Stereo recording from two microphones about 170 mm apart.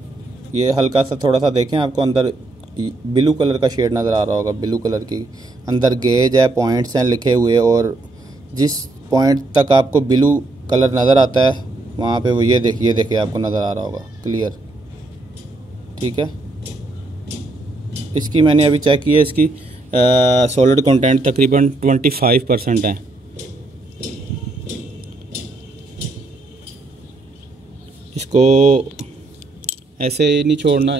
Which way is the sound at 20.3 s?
45° right (ahead or behind).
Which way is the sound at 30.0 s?
90° right.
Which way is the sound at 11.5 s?
25° right (ahead or behind).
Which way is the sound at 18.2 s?
30° right (ahead or behind).